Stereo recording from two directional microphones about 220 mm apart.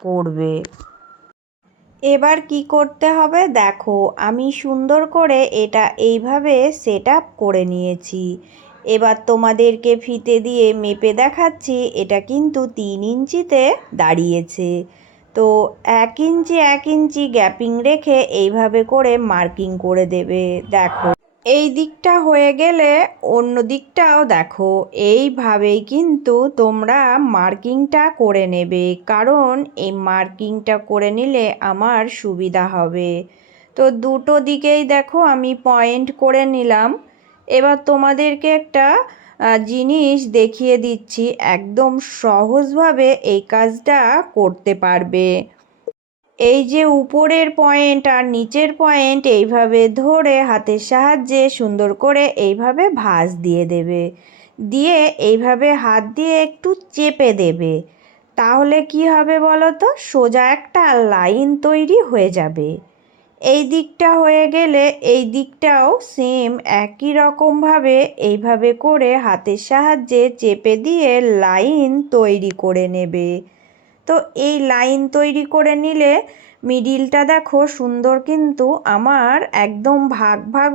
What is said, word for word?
পড়বে। এবার কি করতে হবে দেখো, আমি সুন্দর করে এটা এইভাবে সেট আপ করে নিয়েছি। এবার তোমাদেরকে ফিতে দিয়ে মেপে দেখাচ্ছি, এটা কিন্তু তিন ইঞ্চিতে দাঁড়িয়েছে। তো এক ইঞ্চি এক ইঞ্চি গ্যাপিং রেখে এইভাবে করে মার্কিং করে দেবে। দেখো এই দিকটা হয়ে গেলে অন্য দিকটাও দেখো এইভাবেই কিন্তু তোমরা মার্কিংটা করে নেবে, কারণ এই মার্কিংটা করে নিলে আমার সুবিধা হবে। তো দুটো দিকেই দেখো আমি পয়েন্ট করে নিলাম। এবার তোমাদেরকে একটা জিনিস দেখিয়ে দিচ্ছি, একদম সহজভাবে এই কাজটা করতে পারবে। এই যে উপরের পয়েন্ট আর নিচের পয়েন্ট এইভাবে ধরে হাতের সাহায্যে সুন্দর করে এইভাবে ভাঁজ দিয়ে দেবে, দিয়ে এইভাবে হাত দিয়ে একটু চেপে দেবে। তাহলে কি হবে বলো তো, সোজা একটা লাইন তৈরি হয়ে যাবে। এই দিকটা হয়ে গেলে এই দিকটাও সেম একই রকমভাবে এইভাবে করে হাতের সাহায্যে চেপে দিয়ে লাইন তৈরি করে নেবে। তো এই লাইন তৈরি করে নিলে মিডিলটা দেখো সুন্দর কিন্তু আমার একদম ভাগ ভাগ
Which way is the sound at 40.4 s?
40° right (ahead or behind).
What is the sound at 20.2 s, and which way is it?
Speech, 35° right (ahead or behind).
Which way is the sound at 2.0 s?
35° right (ahead or behind).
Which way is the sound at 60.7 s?
40° right (ahead or behind).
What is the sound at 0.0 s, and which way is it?
Speech, 10° right (ahead or behind).